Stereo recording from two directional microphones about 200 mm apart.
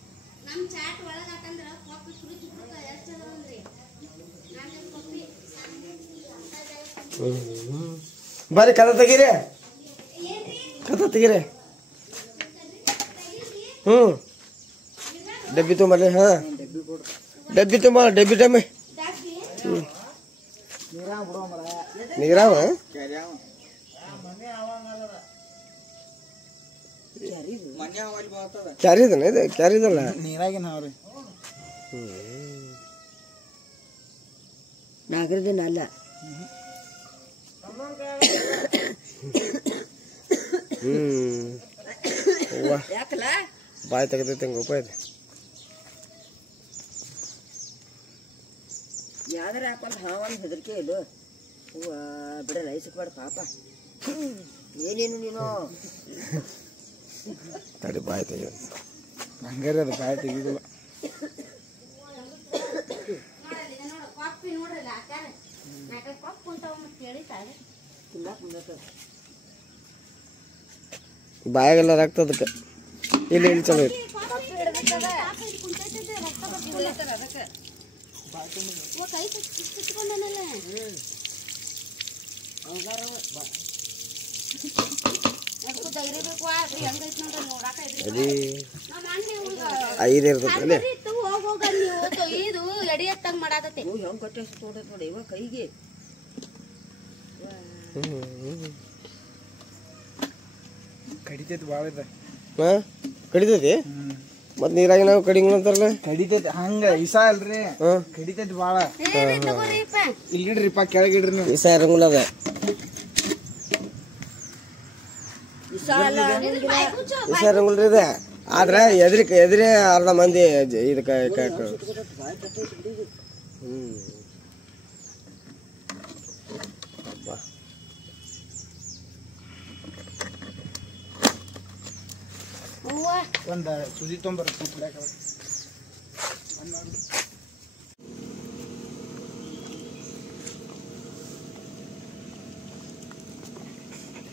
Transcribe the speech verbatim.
ನಮ್ಮ ಚಾಟ್ ಒಳಗೆ ಹಾಕಂದ್ರೆ coffee fridge ಬಿಡ್ತಾ ಎಷ್ಟು ಚಲೋಂದ್ರಿ ನಾನು ಕಾಫಿ ಬಾರಿ ಕದ ತೆಗೀರಿ ಕದ ತೆಗೀರಿ ಹ್ಞೂ ಡಬ್ಬಿ ತುಂಬಲಿ ಹಾಂ ಡಬ್ಬಿ ತುಂಬ ಡಬ್ಬಿ ಟಮ್ಮಿ ಹ್ಞೂ ನೀರಾವ ಕ್ಯಾರಿದನ ಇದು ಕ್ಯಾರಿದಲ್ಲ ನೀರಾಗಿನ ಅವ್ರಿ ನಾಗರದಿನ ಅಲ್ಲ ಹ್ಮ್ ಯಾಕಲ್ಲ ಬಾಯಿ ತೆಗೆದೈತೆ ಹಂಗ ಉಪಾಯ ಯಾವ್ದಾರ ಹಾಕೊಂಡು ಹಾವನ್ ಹೆದರಿಕೆ ಇದು ಹೂವ ಬಿಡಲ್ಲ ಐಸಕ್ಬೇಡ ಪಾಪ ಏನೇನು ನೀನು ತಡಿ ಬಾಯಿ ತೆಗಿ ಹಂಗಾರೆ ಅದು ಬಾಯಿ ತೆಗಿದಿಲ್ಲ ಬಾಯಾಗೆಲ್ಲ ರಕ್ತ ಅದಕ್ಕೆ ಇಲ್ಲಿ ಇಲ್ಲಿ ಚಲೋ ಐತಿ ಐದು ಇರ್ತದೆ ಇದು ಎಡಿ ಎತ್ತಂಗ್ ಮಾಡಾತೈತಿ ಹೆಂಗ್ ಕೊಟ್ಟೆ ತೋಡತ್ ನೋಡಿ ಇವ ಕೈಗೆ ಕಡಿತೈತಿ ಭಾಳ ಇದೆ ಹಾ ಕಡಿತೈತಿ ಮತ್ ನೀರಾಗಿ ನಾವು ಕಡಿಂಗ್ ಅಂತಾರಲ್ಲ ಕಡಿತೈತಿ ಹಂಗ ಇಸ ಅಲ್ರಿ ಕಡಿತೈತಿ ಭಾಳ ಇಲ್ಲಿಡ್ರಿಪ್ಪ ಕೆಳಗಿಡ್ರಿ ನೀವು ಇಸ ಇರಂಗಿಲ್ಲ ಅದ ಇಸ ಇರಂಗಿಲ್ರಿ ಇದೆ ಆದ್ರ ಎದ್ರಿ ಎದ್ರಿ ಅರ್ಧ ಮಂದಿ ಇದಕ್ಕೆ ಹ್ಮ್ ಒಂದ ಸುಜಿ ತೊಂಬರ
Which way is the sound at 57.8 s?
10° right (ahead or behind).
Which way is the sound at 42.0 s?
55° left (ahead or behind).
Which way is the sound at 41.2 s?
Centre (ahead or behind).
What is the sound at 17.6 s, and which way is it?
Speech, centre (ahead or behind).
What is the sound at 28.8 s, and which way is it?
Speech, centre (ahead or behind).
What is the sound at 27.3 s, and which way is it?
Speech, 30° left (ahead or behind).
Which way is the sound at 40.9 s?
Centre (ahead or behind).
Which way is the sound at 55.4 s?
10° left (ahead or behind).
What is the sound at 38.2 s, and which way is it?
Cough, 45° left (ahead or behind).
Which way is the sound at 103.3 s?
Centre (ahead or behind).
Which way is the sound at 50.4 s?
15° left (ahead or behind).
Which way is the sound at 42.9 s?
60° left (ahead or behind).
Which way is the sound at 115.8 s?
30° right (ahead or behind).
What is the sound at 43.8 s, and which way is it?
Speech, 5° left (ahead or behind).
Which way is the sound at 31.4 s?
Centre (ahead or behind).